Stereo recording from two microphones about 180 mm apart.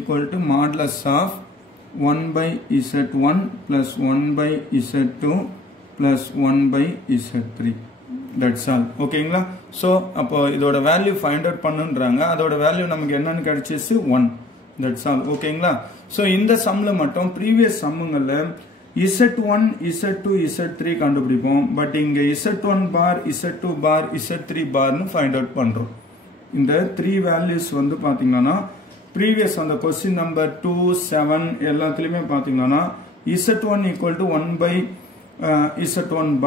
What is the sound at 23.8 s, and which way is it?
A man's voice, 50° left (ahead or behind).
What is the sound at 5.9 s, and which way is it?
Speech, 55° left (ahead or behind).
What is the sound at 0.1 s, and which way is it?
Speech, 55° left (ahead or behind).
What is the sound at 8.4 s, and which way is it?
Speech, 45° left (ahead or behind).